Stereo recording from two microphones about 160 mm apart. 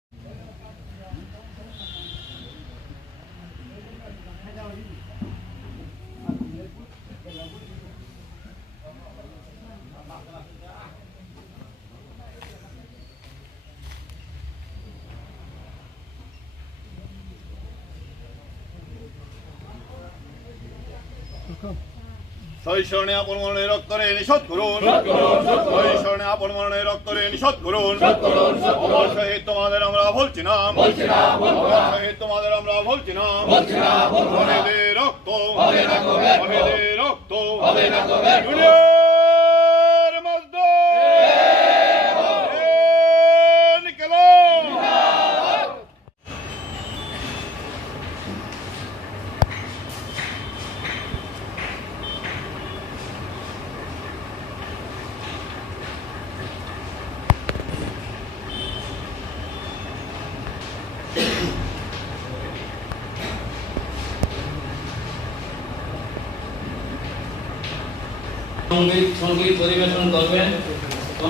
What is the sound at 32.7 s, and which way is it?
Music, 75° right (ahead or behind).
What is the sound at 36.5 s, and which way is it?
Speech, 70° right (ahead or behind).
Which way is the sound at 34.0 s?
75° right (ahead or behind).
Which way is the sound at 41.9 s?
80° right.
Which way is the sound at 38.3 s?
65° right (ahead or behind).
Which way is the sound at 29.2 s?
10° right (ahead or behind).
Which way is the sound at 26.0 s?
20° left (ahead or behind).